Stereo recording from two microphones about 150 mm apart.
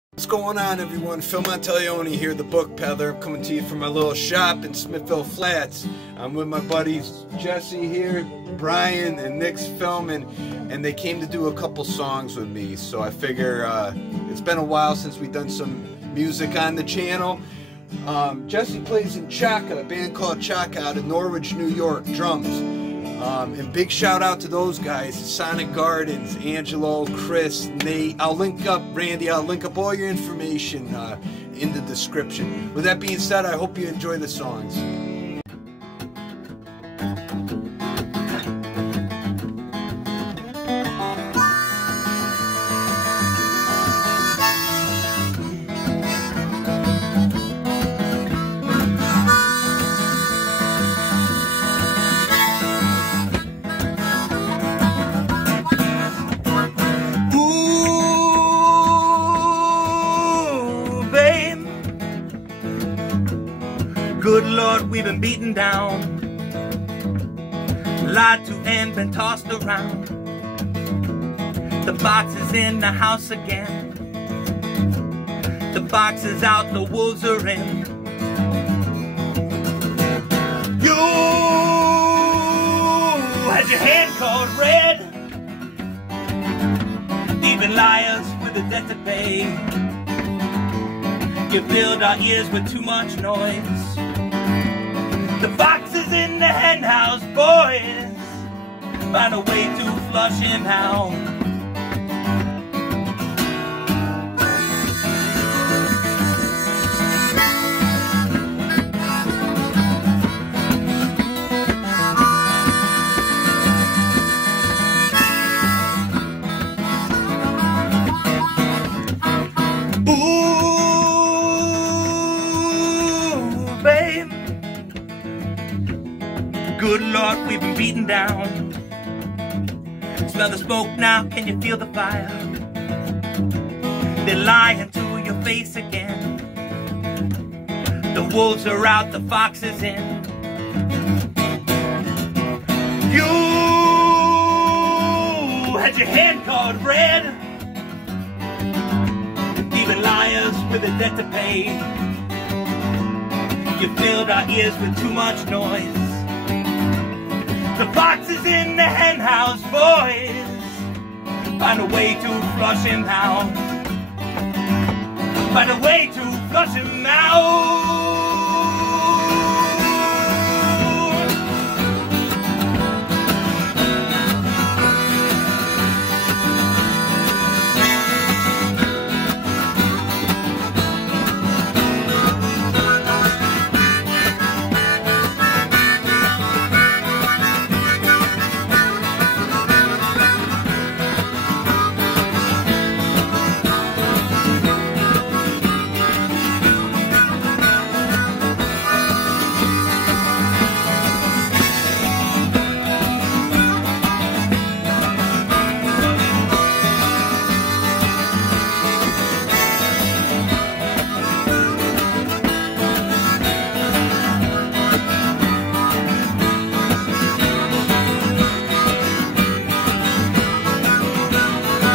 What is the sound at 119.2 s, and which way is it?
Music, 5° left (ahead or behind).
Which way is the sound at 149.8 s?
25° right (ahead or behind).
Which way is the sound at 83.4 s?
30° right (ahead or behind).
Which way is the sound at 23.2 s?
Centre (ahead or behind).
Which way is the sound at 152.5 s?
5° left (ahead or behind).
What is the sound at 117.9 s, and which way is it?
Music, 10° right (ahead or behind).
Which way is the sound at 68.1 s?
5° right (ahead or behind).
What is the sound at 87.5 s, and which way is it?
Music, 25° right (ahead or behind).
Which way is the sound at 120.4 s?
90° right.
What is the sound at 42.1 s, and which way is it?
Music, 30° left (ahead or behind).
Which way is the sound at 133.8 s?
20° left (ahead or behind).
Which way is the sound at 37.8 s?
5° left (ahead or behind).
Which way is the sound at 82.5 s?
75° right (ahead or behind).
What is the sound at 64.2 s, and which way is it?
Music, 5° right (ahead or behind).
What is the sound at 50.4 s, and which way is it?
Music, 25° left (ahead or behind).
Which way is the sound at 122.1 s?
10° right (ahead or behind).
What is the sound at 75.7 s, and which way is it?
Music, 5° right (ahead or behind).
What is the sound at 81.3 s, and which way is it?
Music, 70° right (ahead or behind).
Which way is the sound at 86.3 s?
Centre (ahead or behind).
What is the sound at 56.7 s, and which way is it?
Music, 20° right (ahead or behind).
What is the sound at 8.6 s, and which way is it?
Music, 10° left (ahead or behind).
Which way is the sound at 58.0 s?
90° right.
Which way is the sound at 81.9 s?
90° right.